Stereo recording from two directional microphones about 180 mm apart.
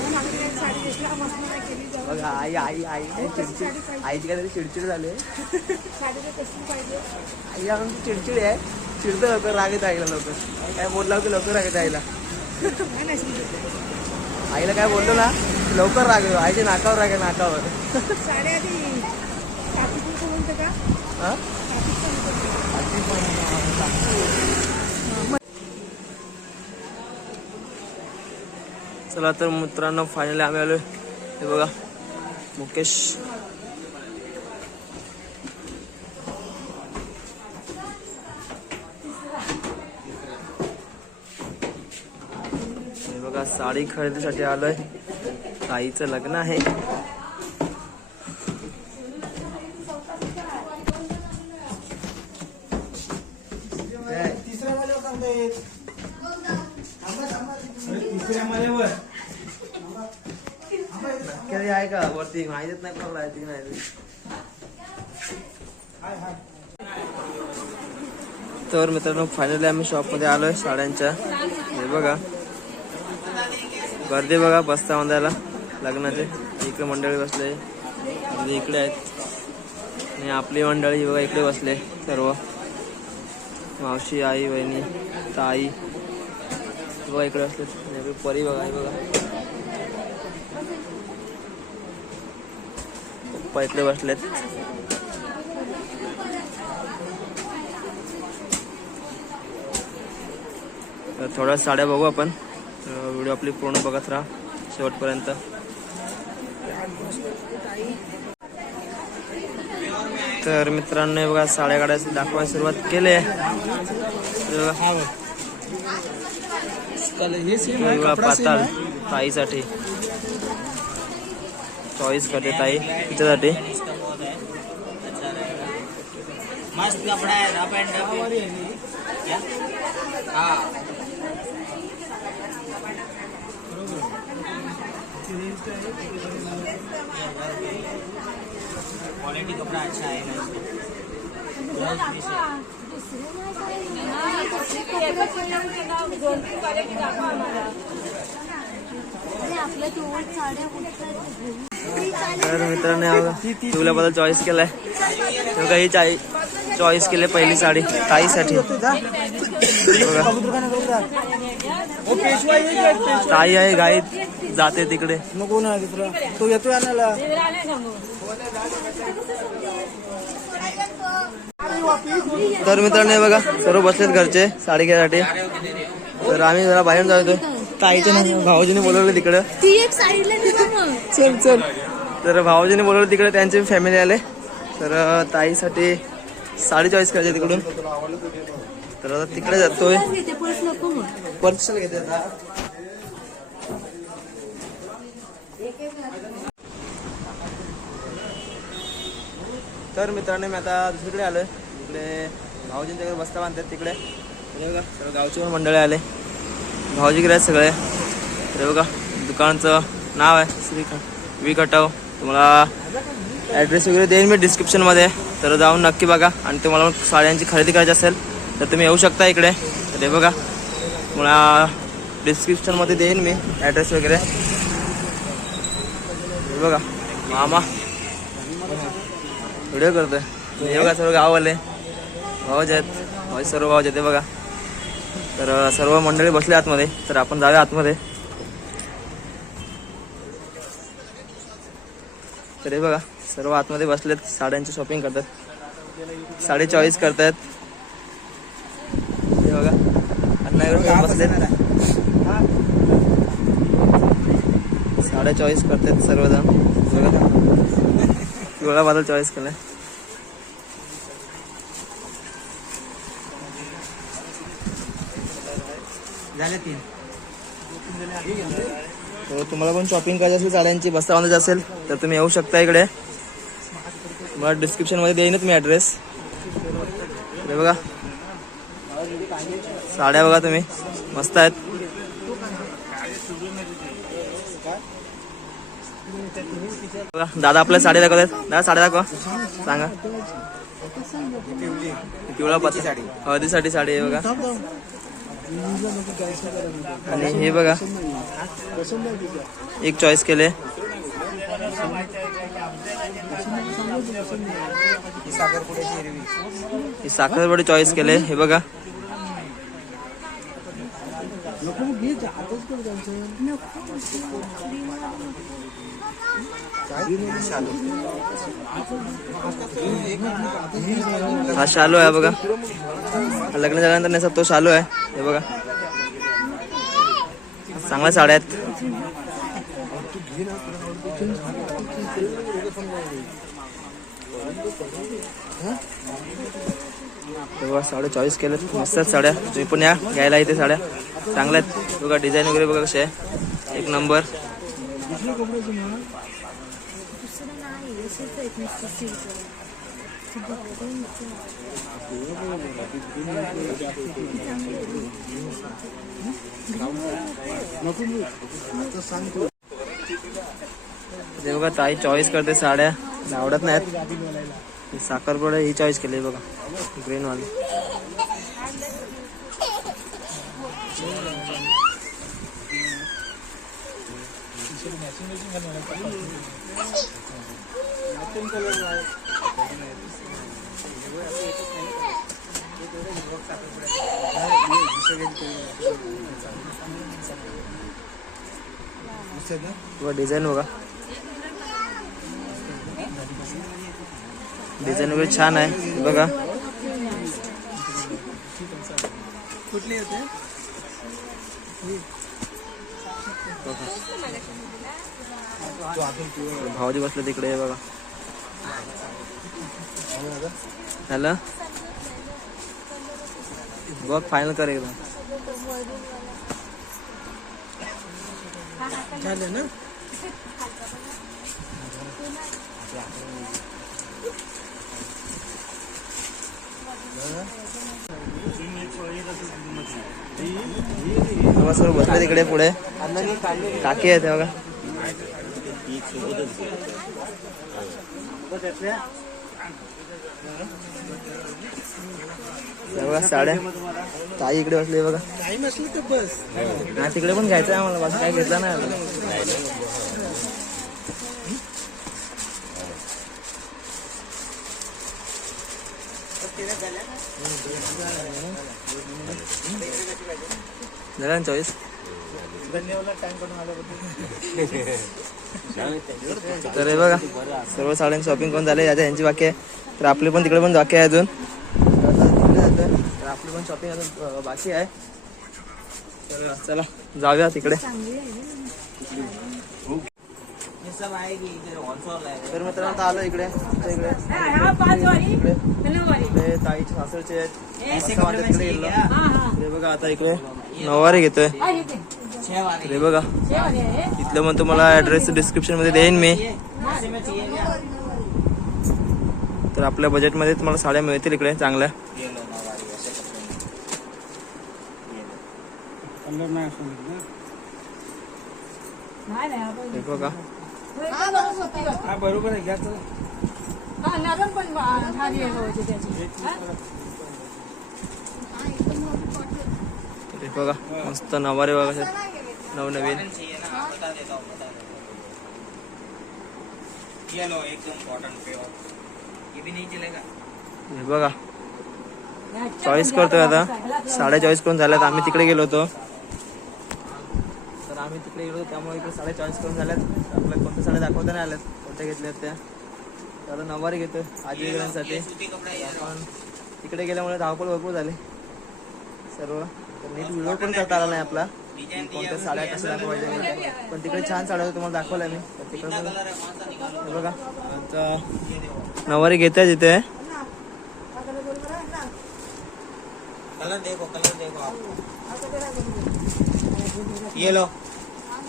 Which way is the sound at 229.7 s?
20° right (ahead or behind).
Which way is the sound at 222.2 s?
15° right (ahead or behind).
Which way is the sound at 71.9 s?
10° right (ahead or behind).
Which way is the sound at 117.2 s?
65° right (ahead or behind).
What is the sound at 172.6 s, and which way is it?
Speech, centre (ahead or behind).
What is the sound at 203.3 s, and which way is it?
Speech, 5° right (ahead or behind).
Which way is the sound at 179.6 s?
65° right (ahead or behind).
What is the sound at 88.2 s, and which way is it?
Speech, 25° left (ahead or behind).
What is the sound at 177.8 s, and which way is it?
A man's voice, 40° right (ahead or behind).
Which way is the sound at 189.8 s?
30° right (ahead or behind).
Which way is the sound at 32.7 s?
15° right (ahead or behind).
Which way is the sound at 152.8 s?
15° right (ahead or behind).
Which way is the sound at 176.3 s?
20° right (ahead or behind).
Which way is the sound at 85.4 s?
40° left (ahead or behind).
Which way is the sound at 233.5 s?
Centre (ahead or behind).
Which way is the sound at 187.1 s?
30° right (ahead or behind).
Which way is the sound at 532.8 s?
10° right (ahead or behind).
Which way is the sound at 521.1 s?
Centre (ahead or behind).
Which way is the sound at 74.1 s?
10° right (ahead or behind).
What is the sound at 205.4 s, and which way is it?
Speech, 15° right (ahead or behind).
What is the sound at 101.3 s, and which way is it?
A man's voice, 10° right (ahead or behind).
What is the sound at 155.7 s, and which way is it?
Speech, 10° right (ahead or behind).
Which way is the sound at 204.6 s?
60° right (ahead or behind).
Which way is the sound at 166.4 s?
5° right (ahead or behind).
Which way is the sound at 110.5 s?
Centre (ahead or behind).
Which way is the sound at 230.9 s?
5° right (ahead or behind).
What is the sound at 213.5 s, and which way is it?
Speech, 25° right (ahead or behind).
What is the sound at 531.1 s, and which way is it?
Speech, 5° right (ahead or behind).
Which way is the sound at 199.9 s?
Centre (ahead or behind).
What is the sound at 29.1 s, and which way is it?
A man's voice, 15° right (ahead or behind).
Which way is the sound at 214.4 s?
Centre (ahead or behind).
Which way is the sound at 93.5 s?
10° right (ahead or behind).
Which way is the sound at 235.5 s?
15° right (ahead or behind).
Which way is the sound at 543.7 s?
5° right (ahead or behind).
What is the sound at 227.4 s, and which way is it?
Speech, 10° right (ahead or behind).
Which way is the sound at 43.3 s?
10° right (ahead or behind).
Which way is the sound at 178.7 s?
25° right (ahead or behind).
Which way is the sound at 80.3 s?
10° left (ahead or behind).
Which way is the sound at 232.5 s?
15° right (ahead or behind).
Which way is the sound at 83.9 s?
15° left (ahead or behind).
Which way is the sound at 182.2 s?
10° right (ahead or behind).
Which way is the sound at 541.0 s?
Centre (ahead or behind).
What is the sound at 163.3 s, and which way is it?
Speech, 10° right (ahead or behind).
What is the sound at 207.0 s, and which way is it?
Speech, centre (ahead or behind).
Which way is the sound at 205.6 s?
Centre (ahead or behind).